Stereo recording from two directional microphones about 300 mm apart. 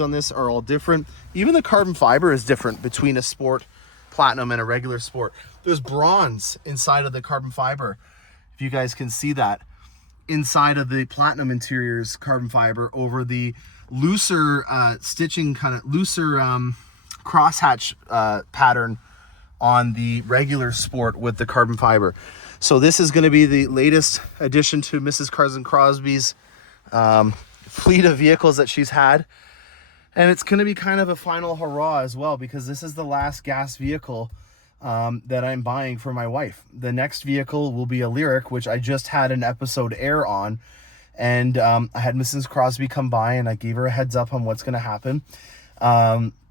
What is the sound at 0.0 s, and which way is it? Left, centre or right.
Speech, left.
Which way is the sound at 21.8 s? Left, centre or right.
Centre.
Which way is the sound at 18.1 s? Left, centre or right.
Centre.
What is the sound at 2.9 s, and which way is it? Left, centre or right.
Speech, left.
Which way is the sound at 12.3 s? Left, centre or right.
Right.